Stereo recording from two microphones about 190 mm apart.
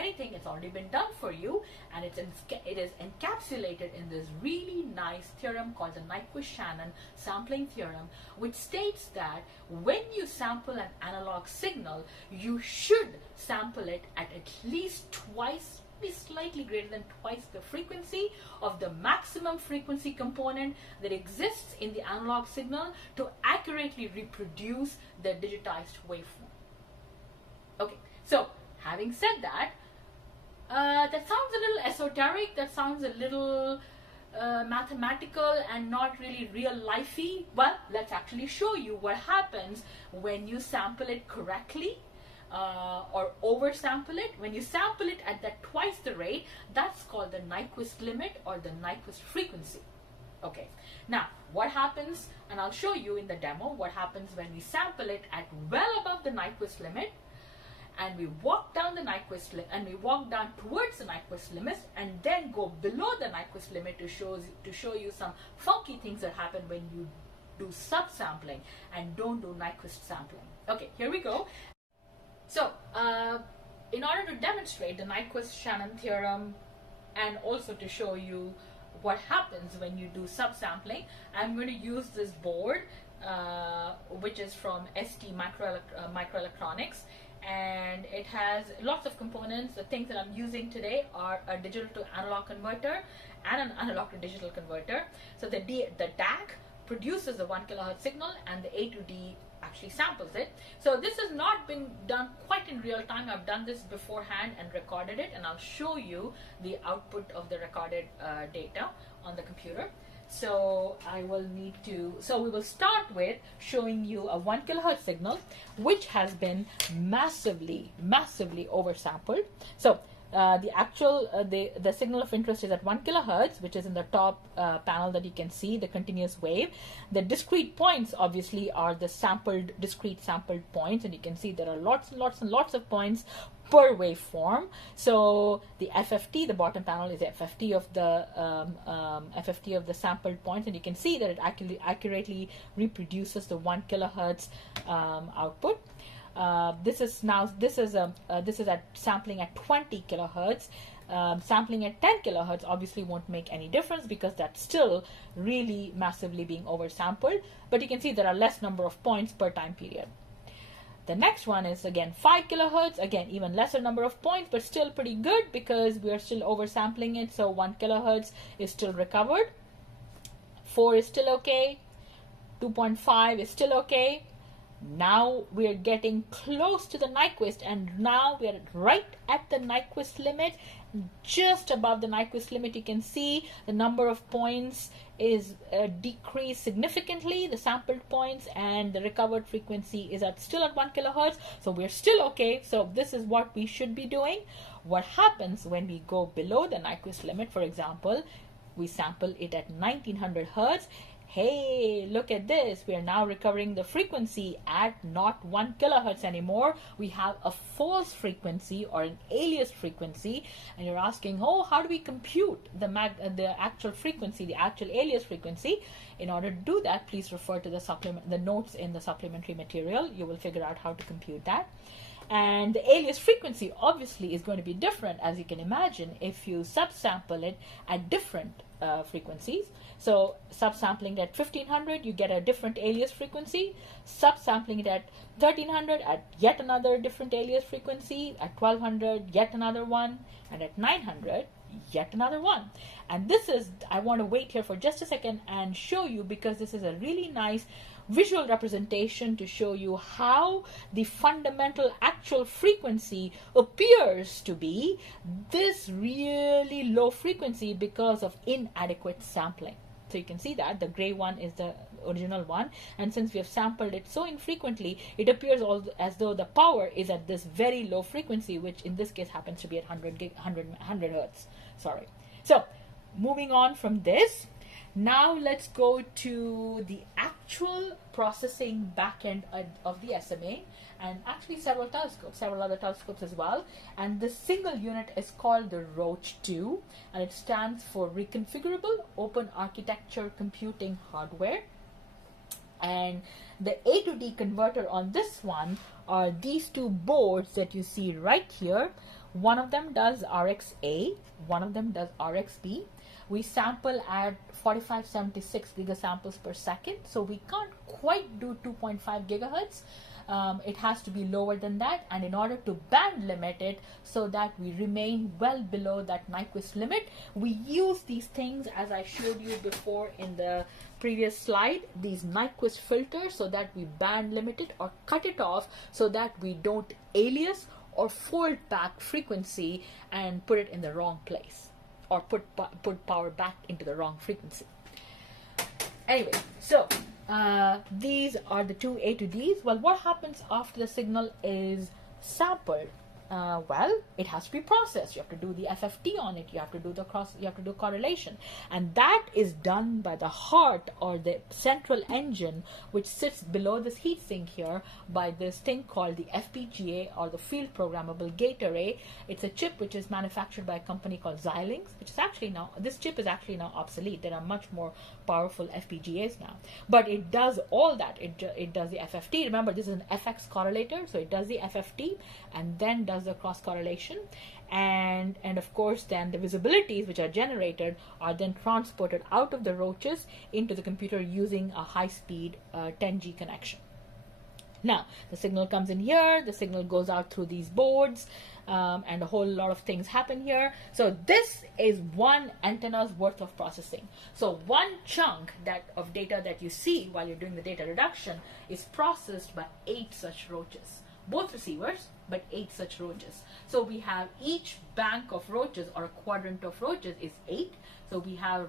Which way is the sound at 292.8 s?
25° right (ahead or behind).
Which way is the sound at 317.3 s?
40° right (ahead or behind).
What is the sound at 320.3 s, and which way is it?
Speech, 40° right (ahead or behind).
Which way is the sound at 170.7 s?
35° right (ahead or behind).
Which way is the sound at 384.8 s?
35° right (ahead or behind).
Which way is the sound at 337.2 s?
50° right (ahead or behind).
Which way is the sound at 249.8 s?
30° right (ahead or behind).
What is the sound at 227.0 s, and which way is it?
A woman's voice, 35° right (ahead or behind).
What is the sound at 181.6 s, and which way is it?
A woman's voice, 35° right (ahead or behind).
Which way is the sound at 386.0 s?
35° right (ahead or behind).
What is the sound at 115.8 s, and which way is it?
A woman's voice, 35° right (ahead or behind).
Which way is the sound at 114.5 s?
15° right (ahead or behind).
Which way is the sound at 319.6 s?
55° right (ahead or behind).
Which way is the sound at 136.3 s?
30° right (ahead or behind).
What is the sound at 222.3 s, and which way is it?
Speech, 35° right (ahead or behind).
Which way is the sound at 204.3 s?
35° right (ahead or behind).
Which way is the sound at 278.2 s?
25° right (ahead or behind).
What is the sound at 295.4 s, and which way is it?
Speech, 20° right (ahead or behind).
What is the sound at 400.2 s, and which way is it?
Speech, centre (ahead or behind).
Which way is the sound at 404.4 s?
5° right (ahead or behind).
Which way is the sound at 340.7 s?
25° right (ahead or behind).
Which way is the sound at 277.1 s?
45° right (ahead or behind).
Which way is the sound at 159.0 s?
35° right (ahead or behind).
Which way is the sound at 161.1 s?
35° right (ahead or behind).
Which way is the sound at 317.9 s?
35° right (ahead or behind).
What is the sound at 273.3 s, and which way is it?
Speech, 40° right (ahead or behind).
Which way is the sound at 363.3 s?
30° right (ahead or behind).